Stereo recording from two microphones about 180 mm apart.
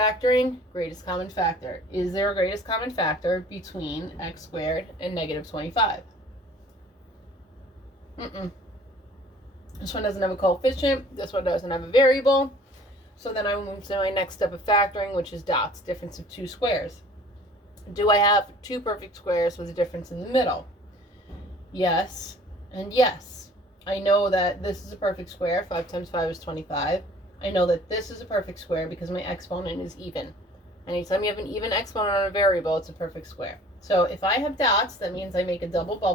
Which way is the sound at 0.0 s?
20° left (ahead or behind).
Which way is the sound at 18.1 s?
20° left (ahead or behind).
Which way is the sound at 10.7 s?
20° left (ahead or behind).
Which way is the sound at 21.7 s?
20° left (ahead or behind).